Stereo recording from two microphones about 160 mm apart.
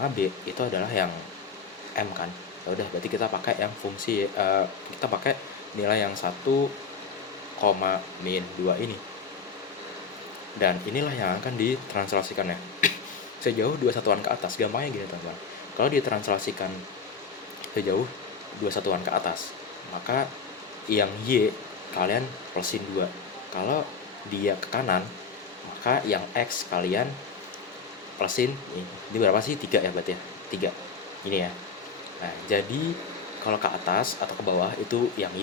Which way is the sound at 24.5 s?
60° left (ahead or behind).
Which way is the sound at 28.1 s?
60° left (ahead or behind).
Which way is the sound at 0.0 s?
65° left (ahead or behind).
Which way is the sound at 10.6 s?
70° left (ahead or behind).